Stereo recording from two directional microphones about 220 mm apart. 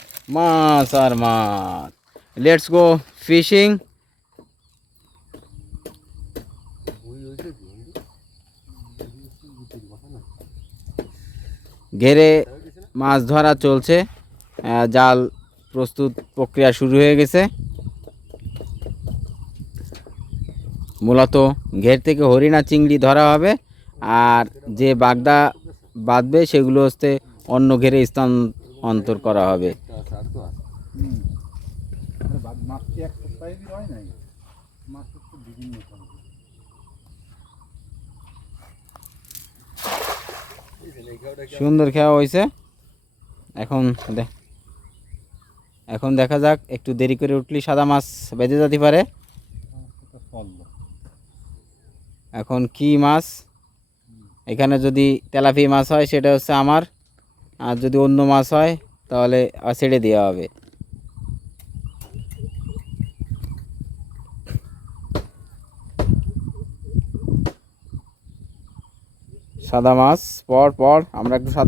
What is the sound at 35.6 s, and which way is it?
Speech, 45° left (ahead or behind).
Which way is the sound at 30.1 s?
15° left (ahead or behind).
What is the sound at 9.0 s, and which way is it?
Cricket, 50° left (ahead or behind).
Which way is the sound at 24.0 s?
Centre (ahead or behind).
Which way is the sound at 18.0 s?
50° left (ahead or behind).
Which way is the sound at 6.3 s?
45° left (ahead or behind).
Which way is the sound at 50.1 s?
40° left (ahead or behind).